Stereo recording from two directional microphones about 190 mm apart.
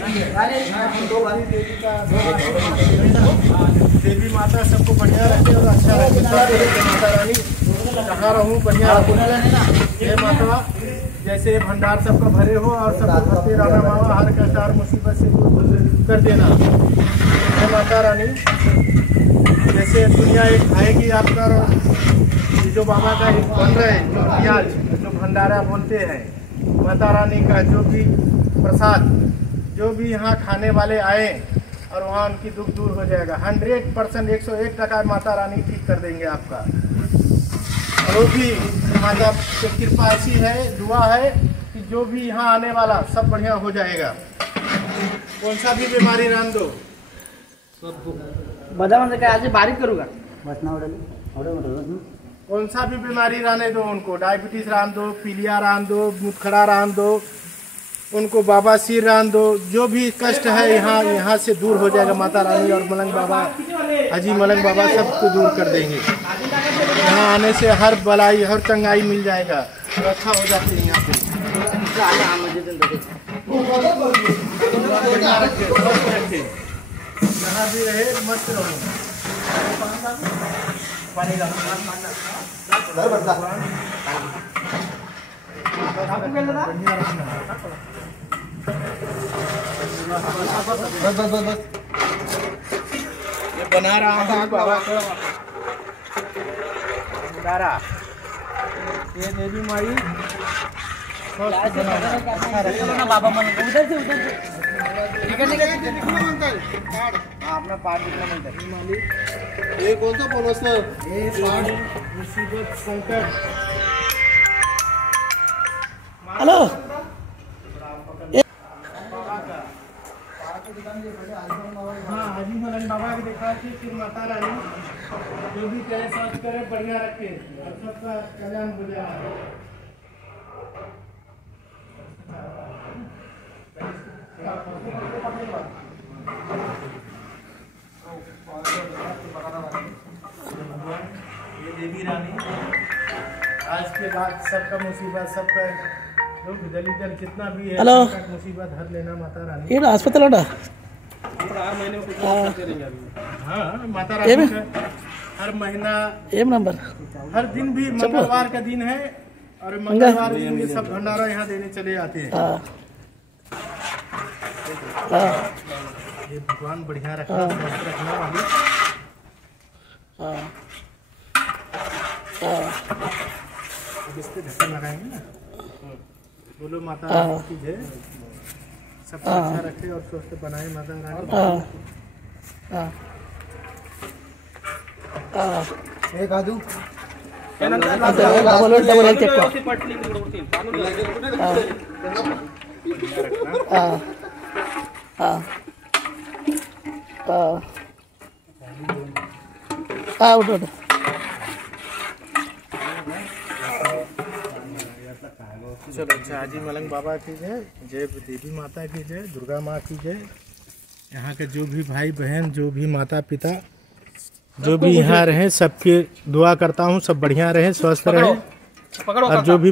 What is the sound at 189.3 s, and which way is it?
Speech, 5° left (ahead or behind).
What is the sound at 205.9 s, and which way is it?
Speech, 10° right (ahead or behind).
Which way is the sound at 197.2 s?
15° right (ahead or behind).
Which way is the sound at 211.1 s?
75° right (ahead or behind).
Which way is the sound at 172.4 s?
20° right (ahead or behind).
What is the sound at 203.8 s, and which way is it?
Music, centre (ahead or behind).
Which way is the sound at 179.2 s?
20° right (ahead or behind).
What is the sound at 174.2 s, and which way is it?
Speech, centre (ahead or behind).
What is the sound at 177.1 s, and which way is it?
A man's voice, 20° right (ahead or behind).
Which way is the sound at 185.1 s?
5° right (ahead or behind).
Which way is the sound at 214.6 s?
15° right (ahead or behind).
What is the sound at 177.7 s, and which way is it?
Speech, 5° right (ahead or behind).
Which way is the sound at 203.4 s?
5° left (ahead or behind).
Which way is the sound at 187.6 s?
15° left (ahead or behind).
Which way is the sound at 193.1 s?
15° left (ahead or behind).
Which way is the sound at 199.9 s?
10° left (ahead or behind).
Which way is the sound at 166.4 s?
Centre (ahead or behind).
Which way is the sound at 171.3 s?
Centre (ahead or behind).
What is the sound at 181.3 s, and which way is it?
A man's voice, 25° right (ahead or behind).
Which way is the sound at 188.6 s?
15° right (ahead or behind).